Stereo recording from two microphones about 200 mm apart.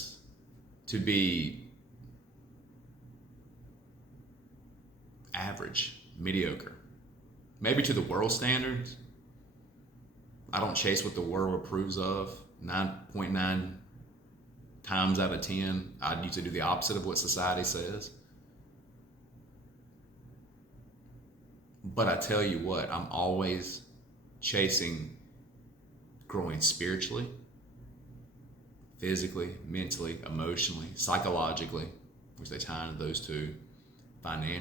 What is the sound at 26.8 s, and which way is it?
Speech, 5° left (ahead or behind).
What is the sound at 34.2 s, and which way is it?
Speech, 10° left (ahead or behind).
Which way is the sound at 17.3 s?
10° left (ahead or behind).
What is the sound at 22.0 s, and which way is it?
Speech, 10° left (ahead or behind).